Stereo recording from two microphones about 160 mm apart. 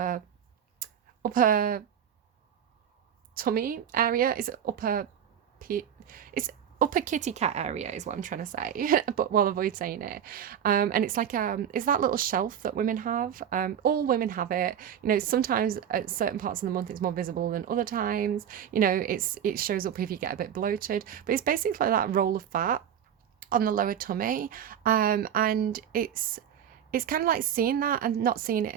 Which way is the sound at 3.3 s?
65° right (ahead or behind).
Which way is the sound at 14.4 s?
60° right (ahead or behind).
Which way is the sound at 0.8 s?
60° right (ahead or behind).